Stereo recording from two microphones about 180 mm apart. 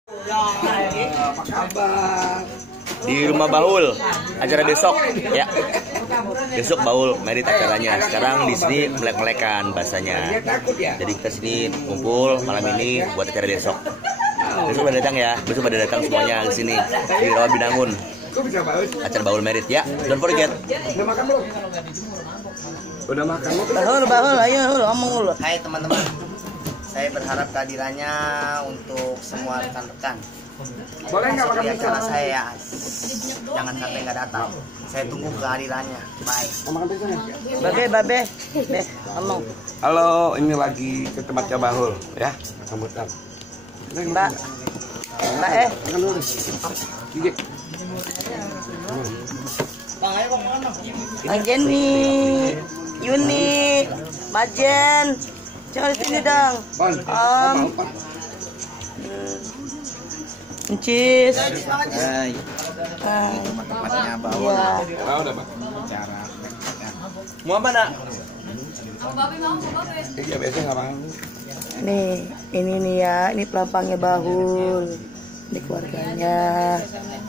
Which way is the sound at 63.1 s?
40° left (ahead or behind).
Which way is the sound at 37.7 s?
15° right (ahead or behind).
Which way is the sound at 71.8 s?
15° left (ahead or behind).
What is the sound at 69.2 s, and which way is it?
A woman's voice, 55° left (ahead or behind).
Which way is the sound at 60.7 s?
10° right (ahead or behind).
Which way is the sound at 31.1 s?
20° left (ahead or behind).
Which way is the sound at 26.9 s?
5° right (ahead or behind).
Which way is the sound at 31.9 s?
5° right (ahead or behind).